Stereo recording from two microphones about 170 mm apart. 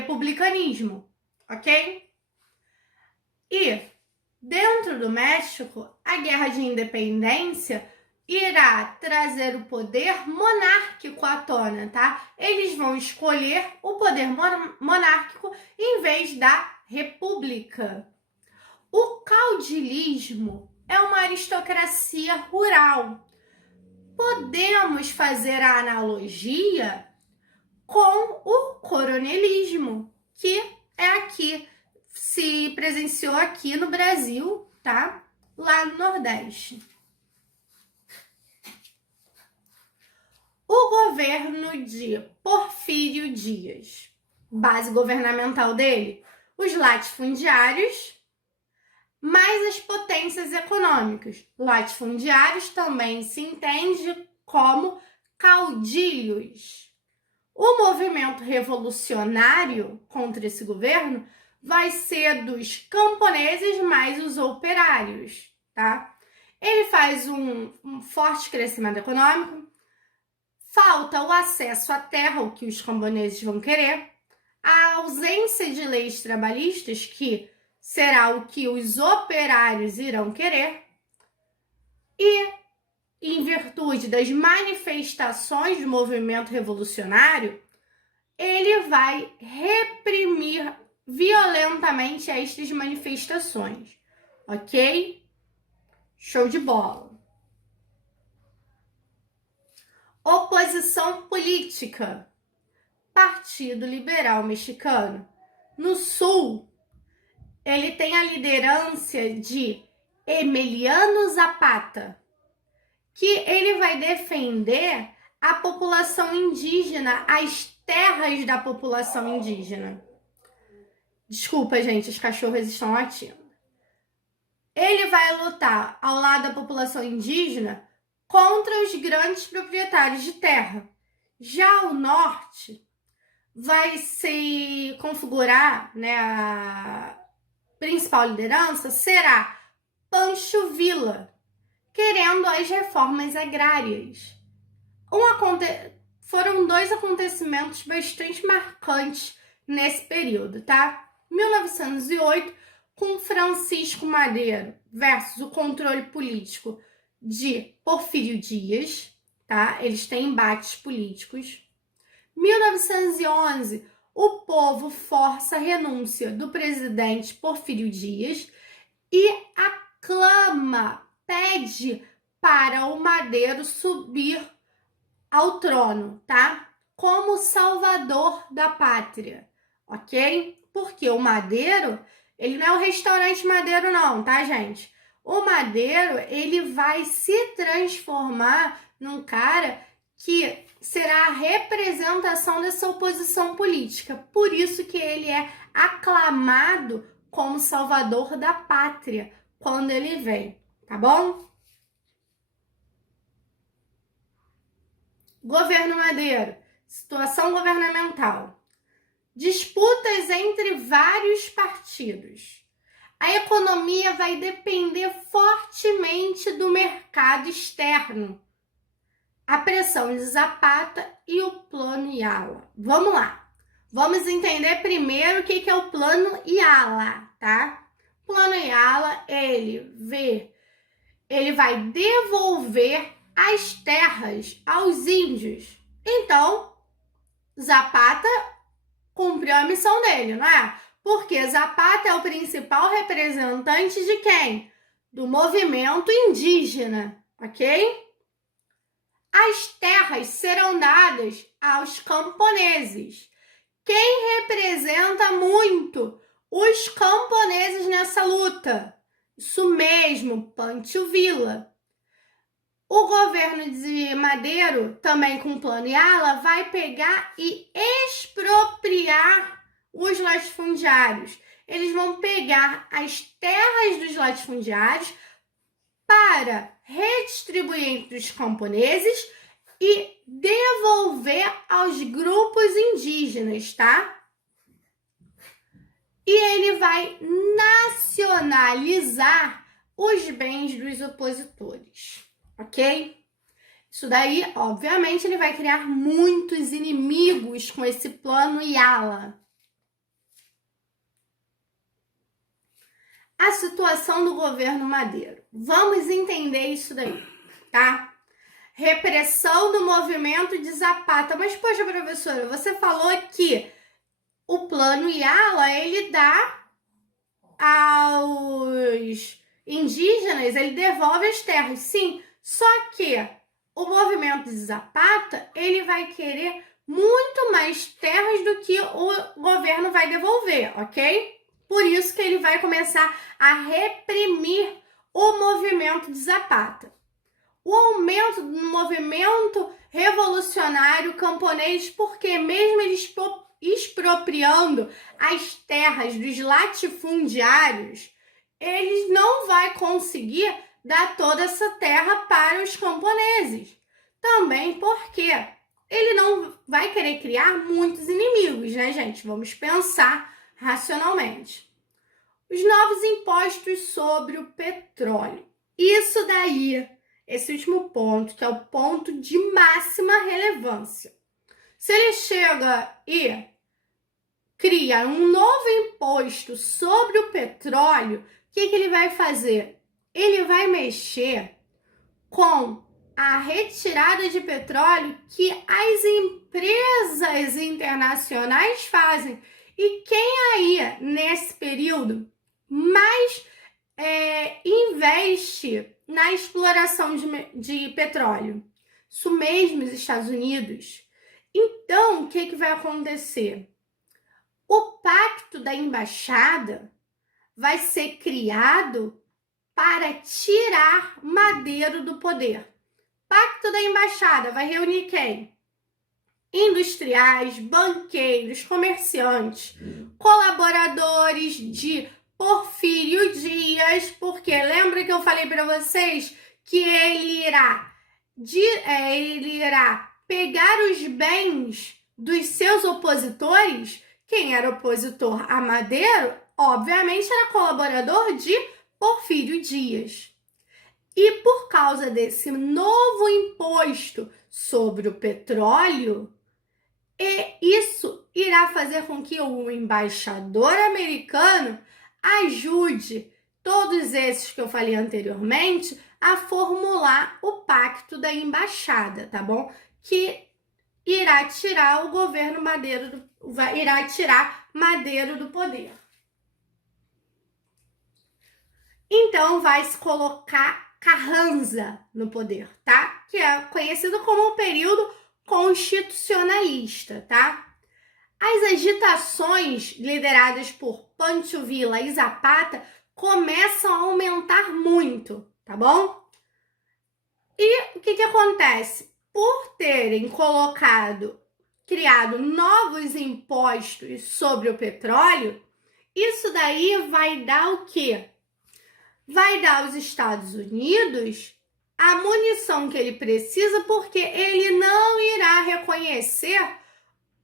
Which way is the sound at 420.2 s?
55° right (ahead or behind).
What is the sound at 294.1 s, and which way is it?
A woman's voice, 65° right (ahead or behind).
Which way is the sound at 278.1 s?
65° right (ahead or behind).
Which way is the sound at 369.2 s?
65° right (ahead or behind).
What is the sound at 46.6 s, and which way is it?
A woman's voice, 60° right (ahead or behind).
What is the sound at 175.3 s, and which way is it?
A woman's voice, 65° right (ahead or behind).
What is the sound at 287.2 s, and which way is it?
Child singing, 50° right (ahead or behind).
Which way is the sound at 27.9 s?
60° right (ahead or behind).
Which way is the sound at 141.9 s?
60° right (ahead or behind).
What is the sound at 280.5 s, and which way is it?
A woman's voice, 60° right (ahead or behind).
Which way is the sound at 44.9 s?
60° right (ahead or behind).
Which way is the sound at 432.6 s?
55° right (ahead or behind).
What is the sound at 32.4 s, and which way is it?
A child's voice, 65° right (ahead or behind).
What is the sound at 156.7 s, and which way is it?
Speech, 45° right (ahead or behind).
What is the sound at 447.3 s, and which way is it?
A woman's voice, 55° right (ahead or behind).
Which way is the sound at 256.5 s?
60° right (ahead or behind).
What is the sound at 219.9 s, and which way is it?
A woman's voice, 65° right (ahead or behind).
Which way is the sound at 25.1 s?
60° right (ahead or behind).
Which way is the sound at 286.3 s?
60° right (ahead or behind).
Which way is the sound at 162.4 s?
60° right (ahead or behind).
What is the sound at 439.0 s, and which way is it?
A woman's voice, 55° right (ahead or behind).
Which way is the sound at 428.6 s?
55° right (ahead or behind).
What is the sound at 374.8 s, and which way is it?
A woman's voice, 55° right (ahead or behind).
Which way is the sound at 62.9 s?
60° right (ahead or behind).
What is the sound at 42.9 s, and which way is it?
A child's voice, 65° right (ahead or behind).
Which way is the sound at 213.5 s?
60° right (ahead or behind).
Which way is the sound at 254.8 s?
60° right (ahead or behind).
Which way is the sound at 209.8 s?
60° right (ahead or behind).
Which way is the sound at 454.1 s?
55° right (ahead or behind).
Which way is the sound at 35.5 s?
65° right (ahead or behind).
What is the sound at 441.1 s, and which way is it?
A woman's voice, 55° right (ahead or behind).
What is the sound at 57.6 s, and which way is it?
A woman's voice, 60° right (ahead or behind).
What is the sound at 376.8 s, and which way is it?
A woman's voice, 60° right (ahead or behind).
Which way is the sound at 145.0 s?
65° right (ahead or behind).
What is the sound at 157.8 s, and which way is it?
A woman's voice, 70° right (ahead or behind).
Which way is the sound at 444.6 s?
60° right (ahead or behind).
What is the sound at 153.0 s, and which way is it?
A woman's voice, 60° right (ahead or behind).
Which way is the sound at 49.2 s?
65° right (ahead or behind).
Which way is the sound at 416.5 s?
55° right (ahead or behind).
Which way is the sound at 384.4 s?
55° right (ahead or behind).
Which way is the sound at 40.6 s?
60° right (ahead or behind).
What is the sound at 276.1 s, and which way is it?
A child's voice, 65° right (ahead or behind).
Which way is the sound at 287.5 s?
65° right (ahead or behind).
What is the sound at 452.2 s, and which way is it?
A woman's voice, 55° right (ahead or behind).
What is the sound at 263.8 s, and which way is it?
A woman's voice, 65° right (ahead or behind).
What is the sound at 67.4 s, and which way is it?
A woman's voice, 60° right (ahead or behind).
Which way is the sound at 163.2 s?
65° right (ahead or behind).